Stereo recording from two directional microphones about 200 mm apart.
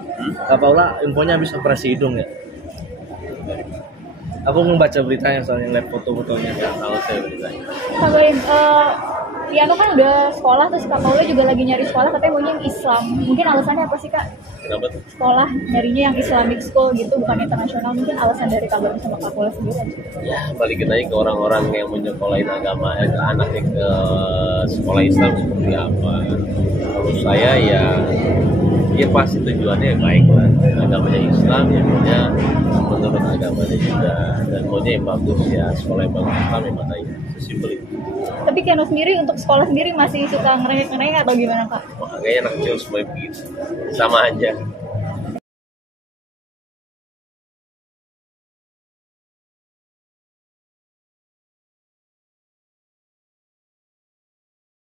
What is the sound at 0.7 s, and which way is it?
Speech, 60° right (ahead or behind).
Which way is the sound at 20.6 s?
5° left (ahead or behind).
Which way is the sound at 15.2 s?
35° right (ahead or behind).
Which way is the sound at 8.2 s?
30° right (ahead or behind).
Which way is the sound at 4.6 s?
55° right (ahead or behind).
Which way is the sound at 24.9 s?
5° left (ahead or behind).